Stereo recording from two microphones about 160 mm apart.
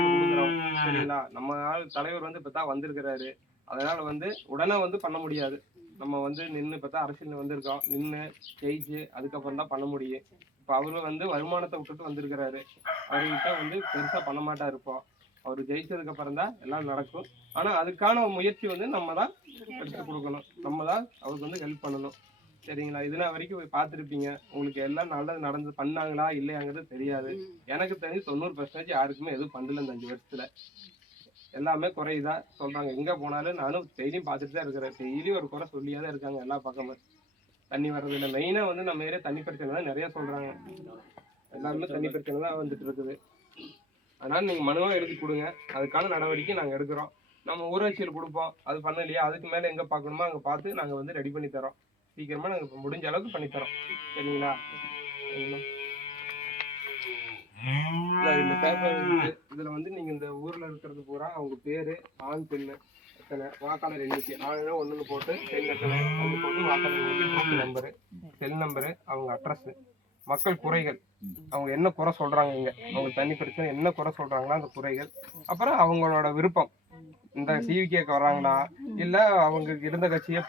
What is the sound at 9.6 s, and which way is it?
Speech, 40° right (ahead or behind).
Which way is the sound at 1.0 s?
10° right (ahead or behind).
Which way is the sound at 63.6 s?
10° right (ahead or behind).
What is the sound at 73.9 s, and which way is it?
Speech, 45° right (ahead or behind).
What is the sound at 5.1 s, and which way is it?
Speech, 40° right (ahead or behind).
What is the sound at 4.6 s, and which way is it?
Speech, 50° right (ahead or behind).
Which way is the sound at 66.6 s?
55° right (ahead or behind).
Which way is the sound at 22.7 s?
45° right (ahead or behind).